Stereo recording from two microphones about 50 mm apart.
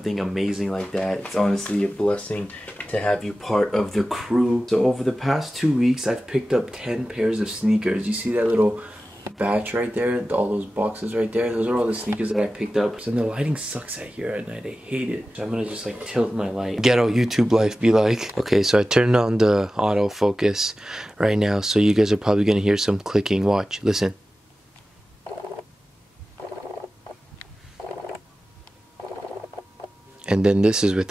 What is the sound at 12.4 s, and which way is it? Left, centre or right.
Speech, centre.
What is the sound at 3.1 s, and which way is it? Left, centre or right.
Speech, centre.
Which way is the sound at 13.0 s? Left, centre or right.
Right.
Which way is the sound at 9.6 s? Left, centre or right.
Right.